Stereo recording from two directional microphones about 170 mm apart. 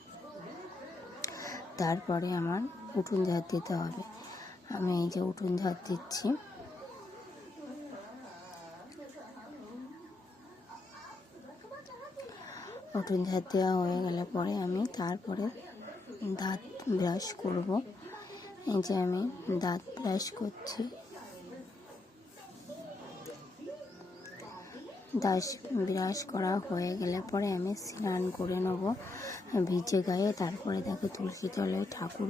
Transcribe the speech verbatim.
তারপরে আমার উঠোন ঝাড় দিতে হবে। আমি এই যে উঠোন ঝাড় দিচ্ছি। উঠোন ঝাড় দেওয়া হয়ে গেলে পরে আমি তারপরে দাঁত ব্রাশ করব। এই যে আমি দাঁত ব্রাশ করছি। দাঁত ব্রাশ করা হয়ে গেলে পরে আমি স্নান করে নেব ভিজে গায়ে। তারপরে দেখো তুলসী তলায় ঠাকুর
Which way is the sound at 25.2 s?
20° left (ahead or behind).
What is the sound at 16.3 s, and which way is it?
A woman's voice, 25° left (ahead or behind).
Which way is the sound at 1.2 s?
20° left (ahead or behind).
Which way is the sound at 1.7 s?
20° left (ahead or behind).